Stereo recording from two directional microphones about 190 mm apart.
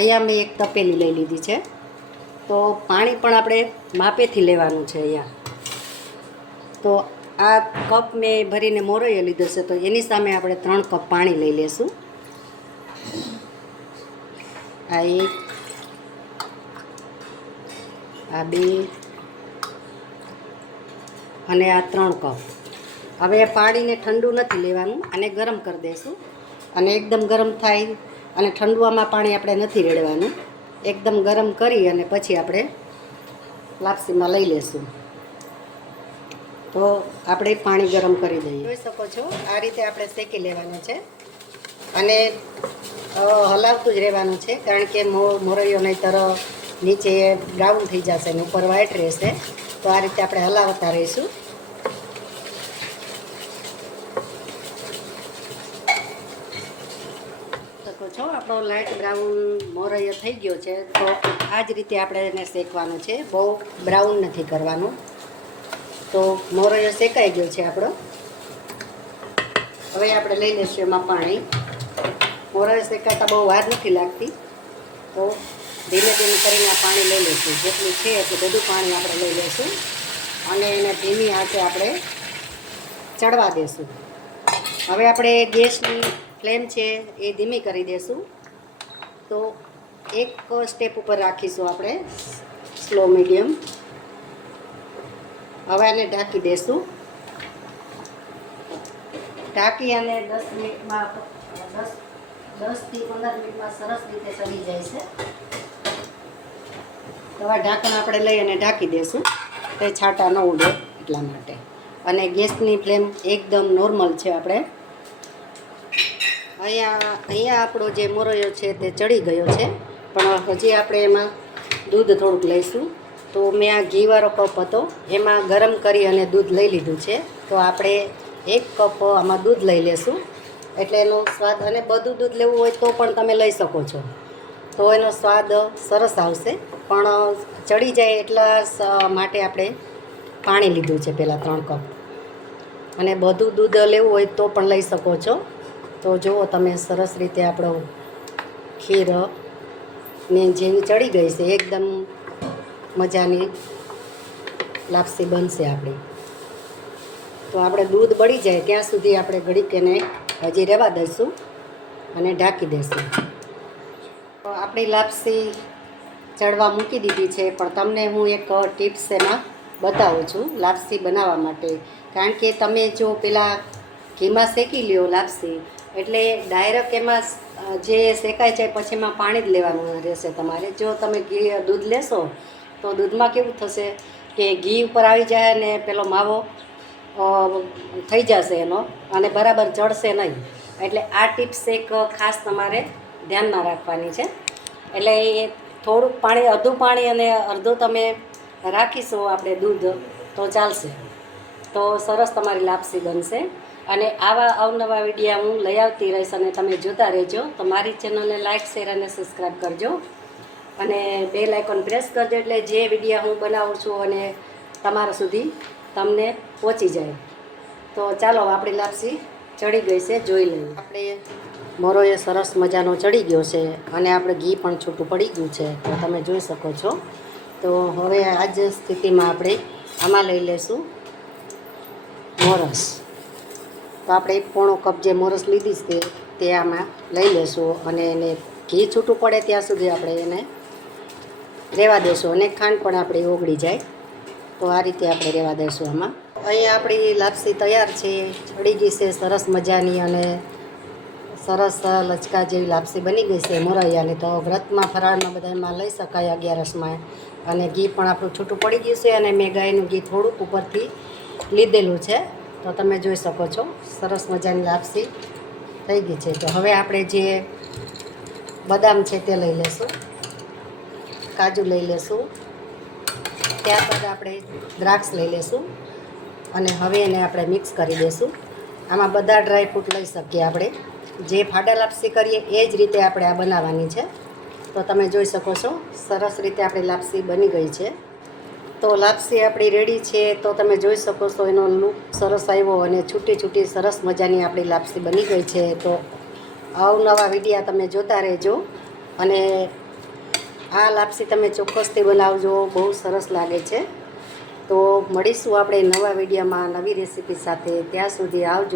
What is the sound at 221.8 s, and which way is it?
A woman's voice, 25° left (ahead or behind).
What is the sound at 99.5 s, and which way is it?
A woman's voice, 40° left (ahead or behind).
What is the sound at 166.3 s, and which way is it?
A woman's voice, 25° right (ahead or behind).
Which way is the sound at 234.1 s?
20° left (ahead or behind).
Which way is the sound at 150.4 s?
35° left (ahead or behind).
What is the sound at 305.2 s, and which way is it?
A woman's voice, 20° left (ahead or behind).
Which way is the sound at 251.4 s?
25° left (ahead or behind).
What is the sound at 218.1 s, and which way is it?
A woman's voice, 15° right (ahead or behind).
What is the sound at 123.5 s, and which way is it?
Speech, 35° left (ahead or behind).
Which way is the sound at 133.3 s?
35° left (ahead or behind).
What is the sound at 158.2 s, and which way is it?
A woman's voice, 45° left (ahead or behind).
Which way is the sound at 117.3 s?
40° left (ahead or behind).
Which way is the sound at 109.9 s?
30° left (ahead or behind).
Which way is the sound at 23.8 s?
50° left (ahead or behind).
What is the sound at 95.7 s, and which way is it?
A woman's voice, 45° left (ahead or behind).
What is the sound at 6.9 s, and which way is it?
Speech, 55° left (ahead or behind).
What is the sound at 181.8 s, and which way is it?
A woman's voice, 15° right (ahead or behind).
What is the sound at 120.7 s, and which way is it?
Speech, 45° left (ahead or behind).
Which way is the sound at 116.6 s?
35° left (ahead or behind).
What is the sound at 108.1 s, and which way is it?
A woman's voice, 40° left (ahead or behind).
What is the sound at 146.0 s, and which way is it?
A woman's voice, 40° left (ahead or behind).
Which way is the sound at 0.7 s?
35° left (ahead or behind).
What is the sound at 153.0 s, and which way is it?
Speech, 45° left (ahead or behind).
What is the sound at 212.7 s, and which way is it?
A woman's voice, 10° right (ahead or behind).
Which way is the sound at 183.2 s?
15° right (ahead or behind).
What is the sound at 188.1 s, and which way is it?
A woman's voice, 20° right (ahead or behind).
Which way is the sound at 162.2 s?
40° left (ahead or behind).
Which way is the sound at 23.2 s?
50° left (ahead or behind).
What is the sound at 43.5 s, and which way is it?
Speech, 50° left (ahead or behind).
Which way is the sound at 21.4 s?
50° left (ahead or behind).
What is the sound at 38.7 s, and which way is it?
Speech, 50° left (ahead or behind).